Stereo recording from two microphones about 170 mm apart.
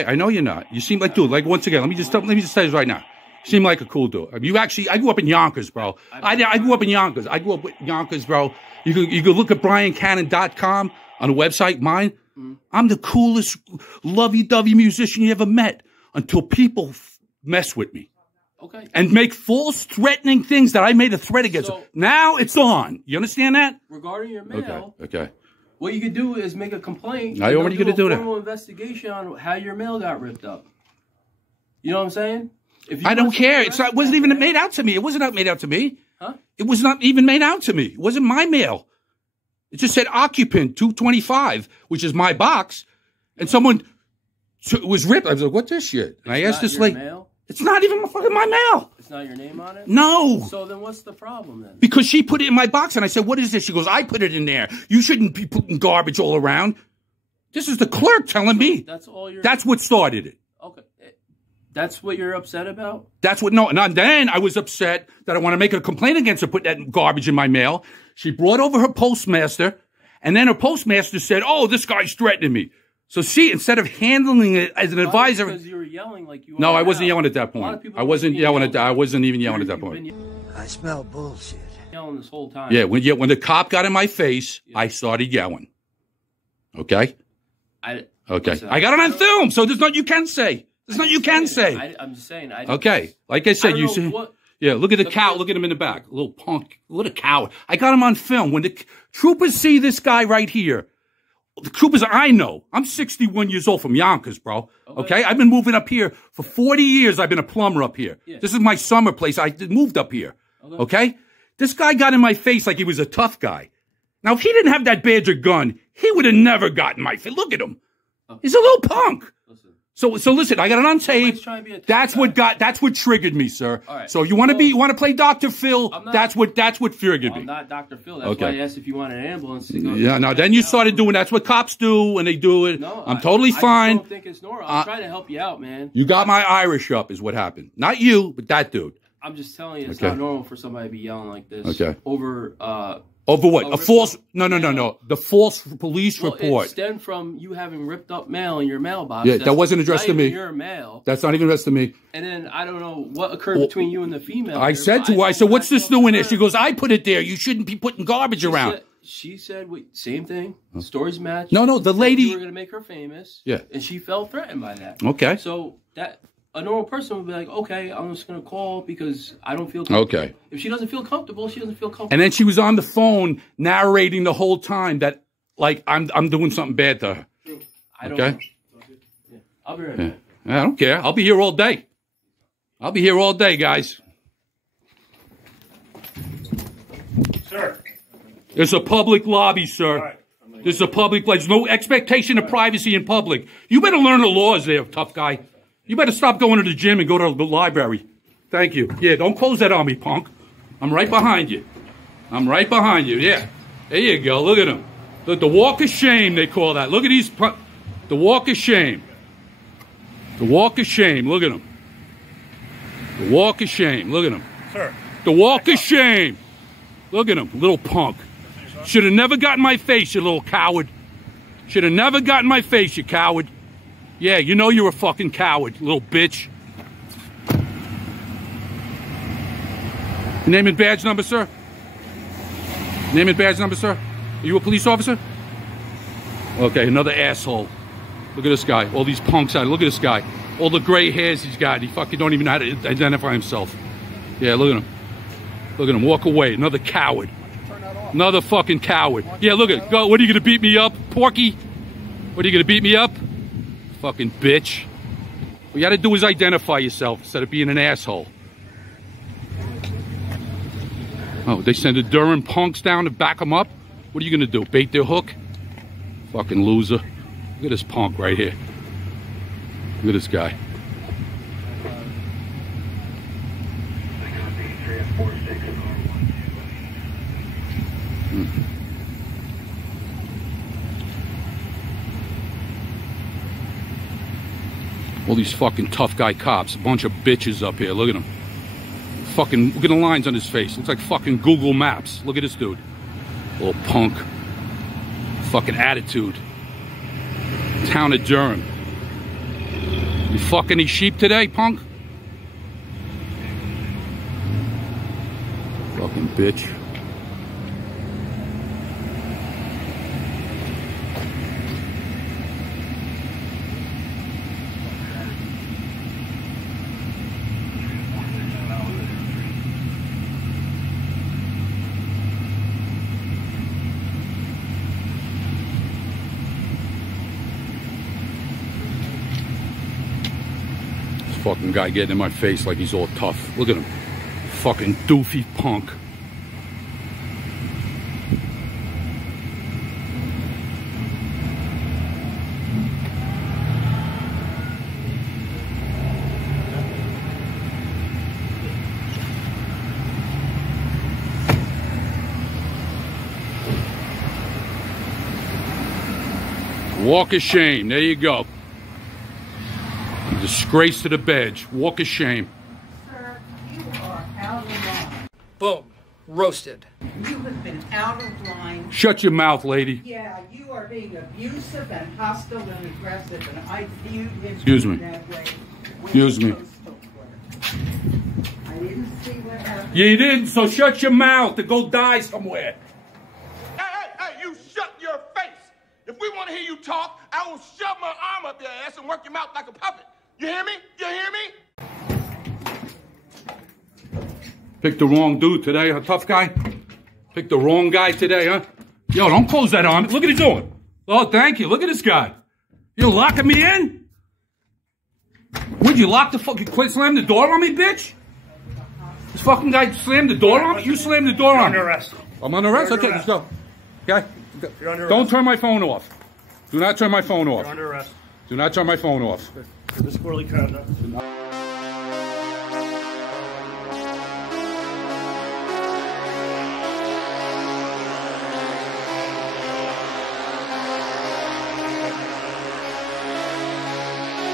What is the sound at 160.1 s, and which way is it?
Speech, centre (ahead or behind).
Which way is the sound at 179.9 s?
Centre (ahead or behind).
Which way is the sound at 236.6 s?
5° right (ahead or behind).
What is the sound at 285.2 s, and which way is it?
Speech, centre (ahead or behind).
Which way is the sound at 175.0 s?
Centre (ahead or behind).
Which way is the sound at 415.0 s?
20° left (ahead or behind).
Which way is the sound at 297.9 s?
Centre (ahead or behind).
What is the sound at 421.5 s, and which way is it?
Music, centre (ahead or behind).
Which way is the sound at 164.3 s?
Centre (ahead or behind).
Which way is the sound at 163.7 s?
15° right (ahead or behind).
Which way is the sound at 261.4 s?
5° right (ahead or behind).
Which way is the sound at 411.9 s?
30° right (ahead or behind).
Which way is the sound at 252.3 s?
Centre (ahead or behind).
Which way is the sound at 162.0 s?
Centre (ahead or behind).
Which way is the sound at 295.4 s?
Centre (ahead or behind).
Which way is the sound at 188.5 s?
5° right (ahead or behind).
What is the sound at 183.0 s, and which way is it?
Speech, 5° right (ahead or behind).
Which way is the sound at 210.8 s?
5° right (ahead or behind).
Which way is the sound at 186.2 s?
Centre (ahead or behind).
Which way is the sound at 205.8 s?
5° right (ahead or behind).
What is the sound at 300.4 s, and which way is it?
Speech, centre (ahead or behind).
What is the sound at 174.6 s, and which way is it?
Speech, 15° left (ahead or behind).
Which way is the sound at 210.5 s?
15° right (ahead or behind).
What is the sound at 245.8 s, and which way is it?
Speech, 5° right (ahead or behind).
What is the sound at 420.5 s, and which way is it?
A man's voice, 60° right (ahead or behind).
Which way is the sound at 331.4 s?
Centre (ahead or behind).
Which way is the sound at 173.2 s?
Centre (ahead or behind).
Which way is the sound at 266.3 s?
Centre (ahead or behind).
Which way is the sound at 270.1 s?
Centre (ahead or behind).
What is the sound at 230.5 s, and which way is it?
Speech, 10° right (ahead or behind).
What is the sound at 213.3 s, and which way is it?
Speech, centre (ahead or behind).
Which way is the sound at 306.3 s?
15° right (ahead or behind).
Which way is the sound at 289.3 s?
Centre (ahead or behind).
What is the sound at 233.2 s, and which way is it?
Speech, 5° right (ahead or behind).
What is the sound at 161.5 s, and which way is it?
Speech, 20° left (ahead or behind).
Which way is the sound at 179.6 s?
15° right (ahead or behind).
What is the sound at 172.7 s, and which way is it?
Speech, 20° left (ahead or behind).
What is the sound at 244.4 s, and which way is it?
Speech, 5° right (ahead or behind).